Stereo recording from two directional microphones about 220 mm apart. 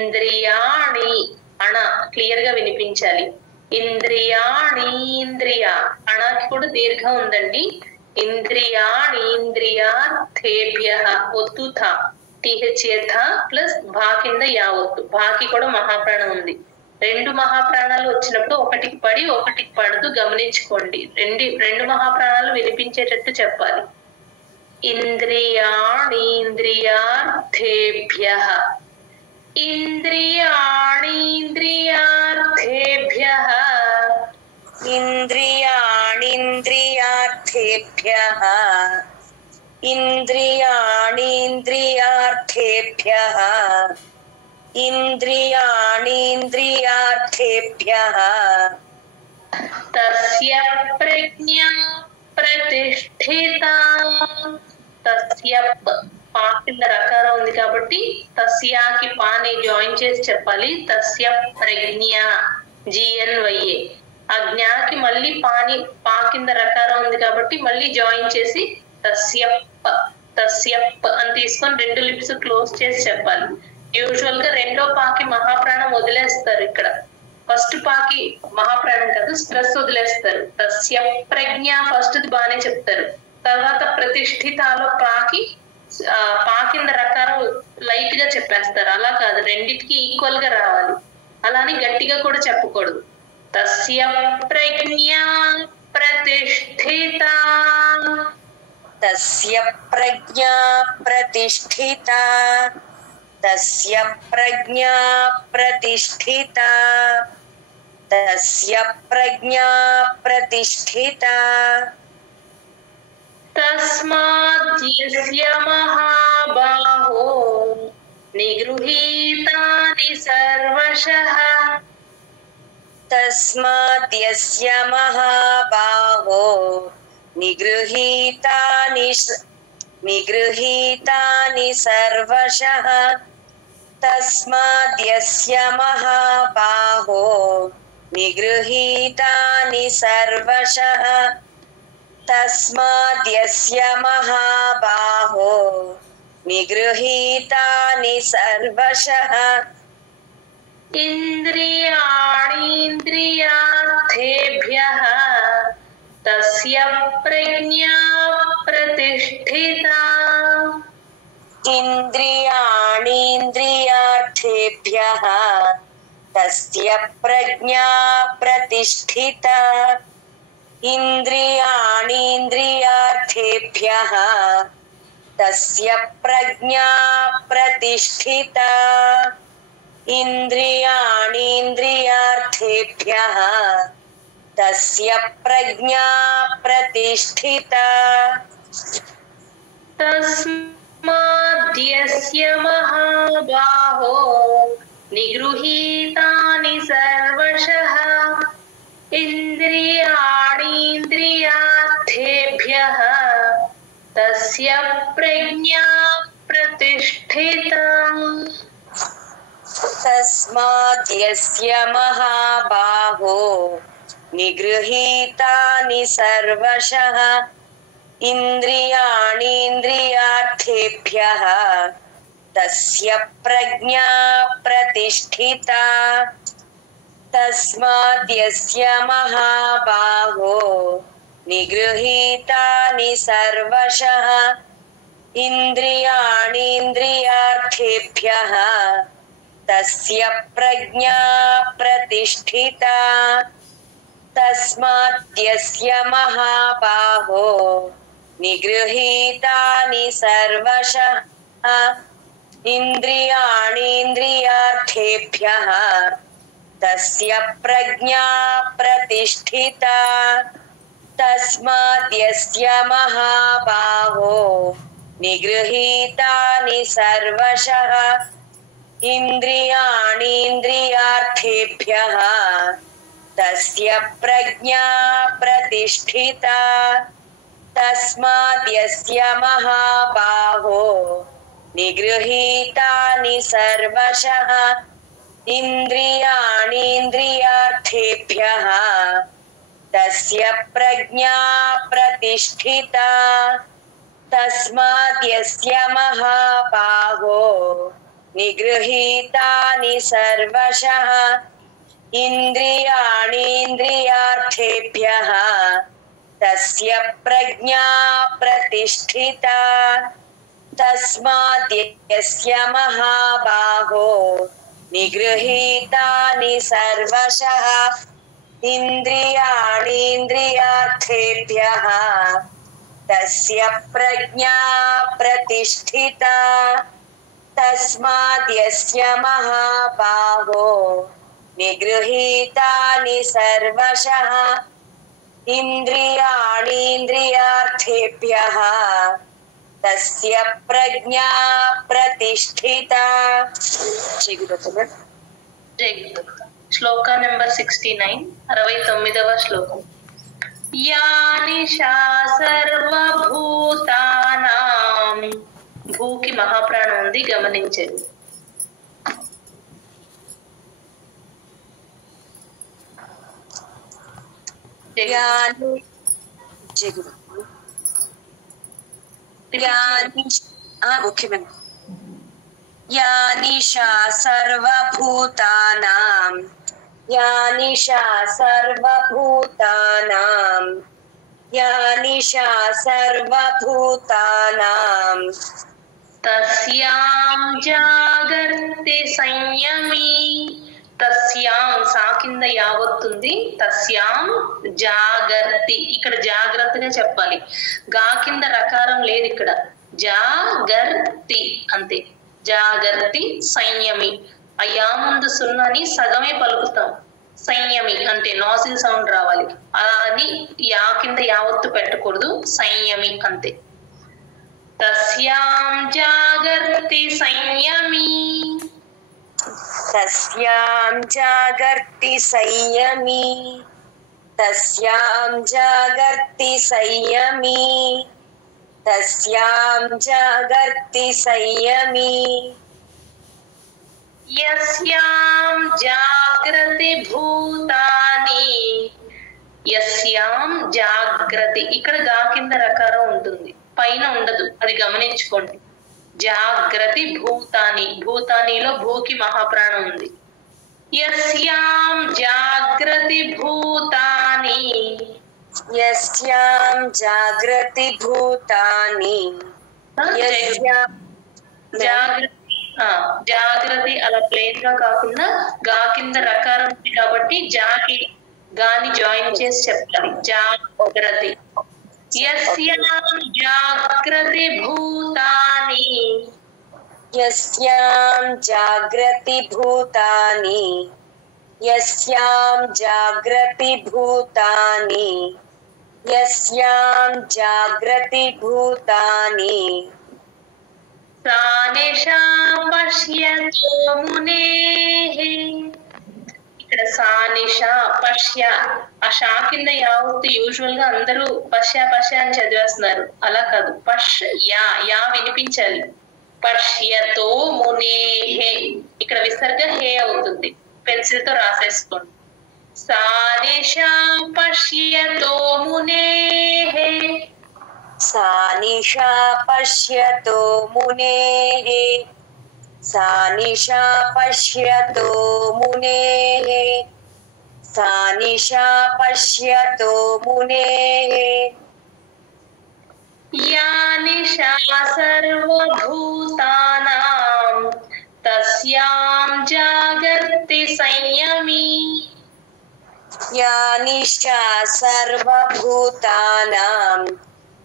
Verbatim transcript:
ఇంద్రియాణి అణ clear గా వినిపించాలి. ఇంద్రియాణి ఇంద్రియ అణకి కూడా దీర్ఘం ఉందండి. ఇంద్రియాణి ఇంద్రియార్థేభ్యః ఒత్తు థ టిహెచ్ థ ప్లస్ భా కింద యా ఒత్తు. భాకి కూడా మహాప్రాణం ఉంది. రెండు మహాప్రాణాలు వచ్చినప్పుడు ఒకటికి పడి ఒకటికి పడదు గమనించుకోండి. రెండు రెండు మహాప్రాణాలు వినిపించేటట్టు చెప్పాలి. ఇంద్రియాణి ఇంద్రియార్థేభ్యః ఇంద్రియాణి ఇంద్రియార్థేభ్యః ఇంద్రియాణి ఇంద్రియార్థేభ్యః ఇంద్రియాణి ఇంద్రియార్థేభ్యః ఇంద్రియాణి ఇంద్రియార్థేభ్యః తస్య ప్రజ్ఞా ప్రతిష్ఠిత. తస్య పా కింద రకారం ఉంది కాబట్టి తస్యాకి పాని జాయిన్ చేసి చెప్పాలి. తస్య ప్రజ్ఞ జిఎన్వైఏ. అజ్ఞాకి మళ్ళీ పాని పా కింద రకారం ఉంది కాబట్టి మళ్ళీ జాయిన్ చేసి తస్య తస్య అని తీసుకొని రెండు లిప్స్ క్లోజ్ చేసి చెప్పాలి. యూజువల్ గా రెండో పాకి మహాప్రాణం వదిలేస్తారు. ఇక్కడ ఫస్ట్ పాకి మహాప్రాణం కాదు స్ట్రెస్ వదిలేస్తారు. తస్య ప్రజ్ఞ ఫస్ట్ బాగానే చెప్తారు. తర్వాత ప్రతిష్ఠితాలో పాకి ఆ పా కింద రకారం లైట్ గా చెప్పేస్తారు. అలా కాదు, రెండిటికి ఈక్వల్ గా రావాలి. అలాని గట్టిగా కూడా చెప్పకూడదు. తస్య ప్రజ్ఞ ప్రతిష్ఠిత తస్య ప్రజ్ఞ ప్రతిష్ఠిత తస్య ప్రజ్ఞ ప్రతిష్ఠిత తస్య ప్రజ్ఞ ప్రతిష్ఠిత తస్మాత్ యస్య మహాబాహో నిగృహీతాని సర్వశః తస్మాత్ యస్య మహాబాహో నిగృహీతాని నిగృహీతాని సర్వశః తస్మాత్ యస్య మహాబాహో నిగృహీతాని సర్వశః తస్మాత్ యస్య మహాబాహో నిగృహీతాని సర్వశః ఇంద్రియాణి ఇంద్రియార్థేభ్యః తస్య ప్రజ్ఞా ప్రతిష్ఠిత ఇంద్రియాణి ఇంద్రియార్థేభ్యః తస్య ప్రజ్ఞా ప్రతిష్ఠిత ఇంద్రియాణి ఇంద్రియార్థేభ్యః తస్య ప్రజ్ఞా ప్రతిష్ఠిత ఇంద్రియాణి ఇంద్రియార్థేభ్యః తస్య ప్రజ్ఞా ప్రతిష్ఠిత తస్మాత్ యస్య మహాబాహో నిగృహీతాని సర్వశః ఇంద్రియాణి ఇంద్రియార్థేభ్యః తస్య ప్రజ్ఞా ప్రతిష్ఠిత తస్మాత్ యస్య మహాబాహో నిగృహీతాని సర్వశః ఇంద్రియాణి ఇంద్రియార్థేభ్యః తస్య ప్రజ్ఞా ప్రతిష్ఠిత తస్మాత్ యస్య మహాబాహో నిగృహీతాని సర్వశః ఇంద్రియాణి ఇంద్రియార్థేభ్యః తస్య ప్రజ్ఞా ప్రతిష్ఠిత తస్మాత్ యస్య మహాబాహో నిగృహీతాని సర్వశః ఇంద్రియాణి ఇంద్రియార్థేభ్యః తస్య ప్రజ్ఞా ప్రతిష్ఠిత తస్మాత్ యస్య మహాబాహో నిగృహీతాని సర్వశః ఇంద్రియాణి ఇంద్రియార్థేభ్యః తస్య ప్రజ్ఞా ప్రతిష్ఠిత తస్మాత్ యస్య మహాబాహో నిగృహీతాని సర్వశః ఇంద్రియాణి ఇంద్రియార్థేభ్యః तस्य प्रज्ञा प्रतिष्ठिता तस्मात् यस्य महाबाहो निगृहीतानि सर्वशः इन्द्रियाणीन्द्रियार्थेभ्यः तस्य प्रज्ञा प्रतिष्ठिता तस्मात् यस्य महाबाहो निगृहीतानि सर्वशः इन्द्रियाणीन्द्रियार्थेभ्यः तस्य प्रज्ञा प्रतिष्ठिता तस्मात् यस्य महाबाहो निगृहीतानि सर्वशः इन्द्रियाणीन्द्रियार्थेभ्यः तस्य प्रज्ञा प्रतिष्ठिता। శ్లోక నెంబర్ సిక్స్టీ నైన్ అరవై తొమ్మిదవ శ్లోకం. యానిషా సర్వభూతానాం, భూకి మహాప్రాణం ఉంది గమనించండి. యానిషా సర్వభూతానాం యానిషా సర్వభూతానాం యానిషా సర్వభూతానాం తస్యాం జాగర్తి సంయమీ. తస్యాం సా కింద యావత్తుంది, తస్యాం జాగర్తి. ఇక్కడ జాగ్రత్తగా చెప్పాలి, గా కింద రకారం లేదు, ఇక్కడ జాగర్తి అంతే. జాగర్తి సంయమి, అయ్యా ముందు సున్నాని సగమే పలుకుతాం. సంయమి అంటే నాసిల్ సౌండ్ రావాలి, అని యా కింద యావత్తు పెట్టకూడదు, సంయమి అంతే. తస్యాం జాగర్తి సంయమి తస్యాం జాగర్తి సంయమి తస్యాం జాగర్తి సంయమి తస్యాం జాగర్తి సంయమి యస్యాం జాగ్రతి భూతాని. యస్యాం జాగ్రతి, ఇక్కడ గా కింద రకారం ఉంటుంది, పైన ఉండదు, అది గమనించుకోండి. జాగ్రతి భూతాని, భూతానిలో భూకి మహాప్రాణం ఉంది. యస్యాం జాగ్రతి భూతాని యస్యాం జాగ్రతి భూతాని జాగ్రత్త జాగ్రత్త అలా ప్లేన్ గా కాకుండా గా కింద రకారం ఉంది కాబట్టి జాకి గాని జాయిన్ చేసి చెప్పాలి. జాగ్రత్త యస్యాం జాగ్రతి భూతాని యస్యాం జాగ్రతి భూతాని యస్యాం జాగ్రతి భూతాని యస్యాం జాగ్రతి భూతాని सा నిషా పశ్యతో మునేః. ఇక్కడ సా నిషా పశ్య, ఆ షా కింద యావత్తు యూజువల్ గా అందరూ పశ్య పశ్య అని చదివేస్తున్నారు, అలా కాదు. పష్ యా యా వినిపించాలి. పశ్యతో మునేః, ఇక్కడ విసర్గ హే అవుతుంది, పెన్సిల్ తో రాసేసుకోండి. సా నిషా పశ్యతో మునేః सा निशा पश्यतो मुनेः सा निशा पश्यतो मुनेः सा निशा पश्यतो मुनेः या निशा सर्वभूतानां तस्यां जागर्ति संयमी. या निशा सर्वभूतानां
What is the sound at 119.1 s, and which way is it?
Music, 40° right (ahead or behind).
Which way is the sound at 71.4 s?
45° right (ahead or behind).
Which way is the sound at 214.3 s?
45° right (ahead or behind).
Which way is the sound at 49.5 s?
45° right (ahead or behind).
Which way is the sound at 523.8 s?
40° right (ahead or behind).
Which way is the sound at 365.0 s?
45° right (ahead or behind).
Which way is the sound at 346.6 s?
40° right (ahead or behind).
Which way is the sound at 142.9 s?
45° right (ahead or behind).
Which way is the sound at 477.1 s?
45° right (ahead or behind).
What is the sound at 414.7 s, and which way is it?
A woman's voice, 45° right (ahead or behind).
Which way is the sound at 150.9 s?
40° right (ahead or behind).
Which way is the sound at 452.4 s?
40° right (ahead or behind).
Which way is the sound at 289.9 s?
45° right (ahead or behind).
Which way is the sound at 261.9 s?
40° right (ahead or behind).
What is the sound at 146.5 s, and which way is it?
Child singing, 45° right (ahead or behind).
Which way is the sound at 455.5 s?
45° right (ahead or behind).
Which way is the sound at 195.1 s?
40° right (ahead or behind).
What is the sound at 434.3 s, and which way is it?
Female singing, 45° right (ahead or behind).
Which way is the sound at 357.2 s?
40° right (ahead or behind).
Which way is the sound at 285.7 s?
40° right (ahead or behind).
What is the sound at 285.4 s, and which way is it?
A woman's voice, 40° right (ahead or behind).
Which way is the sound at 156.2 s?
45° right (ahead or behind).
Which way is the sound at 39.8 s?
45° right (ahead or behind).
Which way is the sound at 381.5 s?
45° right (ahead or behind).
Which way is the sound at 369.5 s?
40° right (ahead or behind).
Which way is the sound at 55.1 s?
45° right (ahead or behind).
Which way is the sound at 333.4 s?
45° right (ahead or behind).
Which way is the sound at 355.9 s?
40° right (ahead or behind).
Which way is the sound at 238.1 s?
45° right (ahead or behind).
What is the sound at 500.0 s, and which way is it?
A woman's voice, 40° right (ahead or behind).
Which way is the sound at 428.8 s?
45° right (ahead or behind).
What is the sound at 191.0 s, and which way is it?
Music, 40° right (ahead or behind).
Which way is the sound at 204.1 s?
45° right (ahead or behind).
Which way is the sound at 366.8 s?
45° right (ahead or behind).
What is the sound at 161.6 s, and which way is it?
Child singing, 45° right (ahead or behind).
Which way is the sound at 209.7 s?
45° right (ahead or behind).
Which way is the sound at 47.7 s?
45° right (ahead or behind).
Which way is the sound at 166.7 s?
45° right (ahead or behind).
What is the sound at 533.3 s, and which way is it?
Child singing, 45° right (ahead or behind).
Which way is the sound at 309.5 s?
40° right (ahead or behind).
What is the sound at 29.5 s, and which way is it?
Child singing, 40° right (ahead or behind).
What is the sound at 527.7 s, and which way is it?
Speech, 45° right (ahead or behind).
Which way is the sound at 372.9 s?
45° right (ahead or behind).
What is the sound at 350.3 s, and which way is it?
Female singing, 45° right (ahead or behind).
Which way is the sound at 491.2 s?
45° right (ahead or behind).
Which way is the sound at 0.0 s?
40° right (ahead or behind).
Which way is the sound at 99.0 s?
45° right (ahead or behind).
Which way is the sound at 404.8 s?
40° right (ahead or behind).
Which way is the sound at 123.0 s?
45° right (ahead or behind).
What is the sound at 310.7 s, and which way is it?
Female singing, 45° right (ahead or behind).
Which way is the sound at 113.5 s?
45° right (ahead or behind).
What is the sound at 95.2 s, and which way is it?
Female singing, 45° right (ahead or behind).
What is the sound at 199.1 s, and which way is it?
Child singing, 40° right (ahead or behind).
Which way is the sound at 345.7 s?
40° right (ahead or behind).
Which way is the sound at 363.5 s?
45° right (ahead or behind).